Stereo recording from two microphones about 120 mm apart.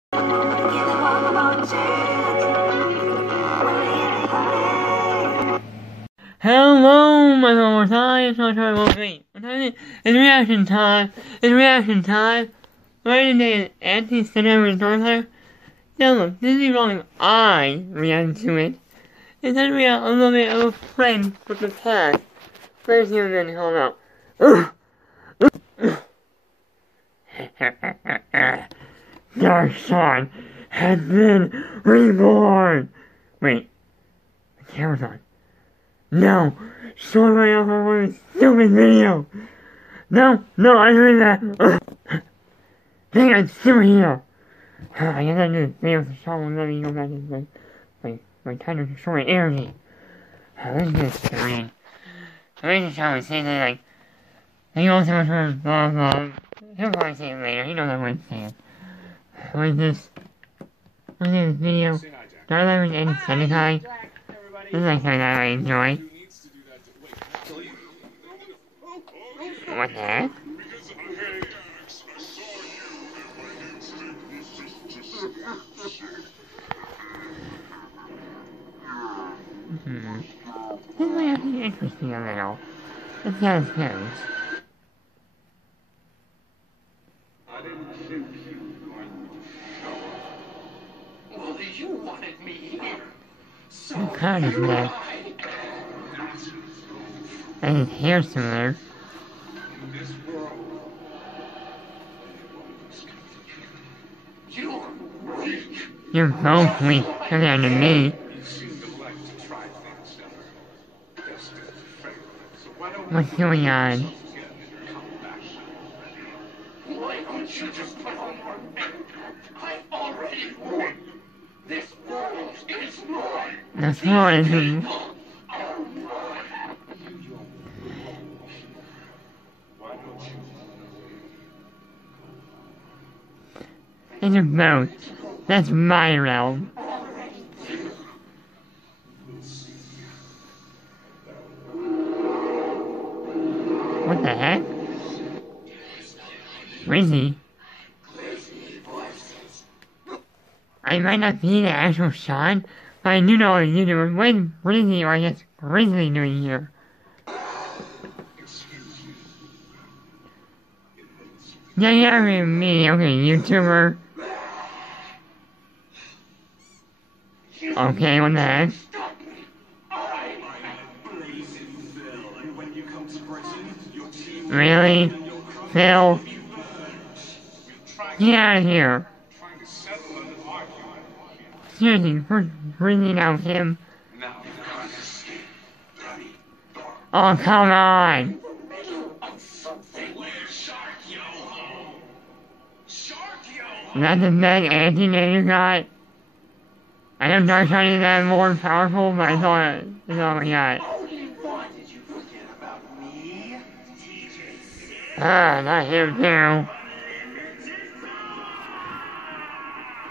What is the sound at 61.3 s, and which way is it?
A man's voice, 20° right (ahead or behind).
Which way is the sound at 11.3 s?
Centre (ahead or behind).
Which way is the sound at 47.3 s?
30° left (ahead or behind).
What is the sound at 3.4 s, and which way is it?
Music, 20° right (ahead or behind).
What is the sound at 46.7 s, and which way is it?
Speech, 15° left (ahead or behind).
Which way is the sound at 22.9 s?
30° left (ahead or behind).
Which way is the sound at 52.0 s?
Centre (ahead or behind).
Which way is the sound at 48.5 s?
10° left (ahead or behind).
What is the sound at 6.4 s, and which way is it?
Speech, 10° right (ahead or behind).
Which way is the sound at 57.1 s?
15° right (ahead or behind).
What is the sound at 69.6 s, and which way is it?
Speech, 5° right (ahead or behind).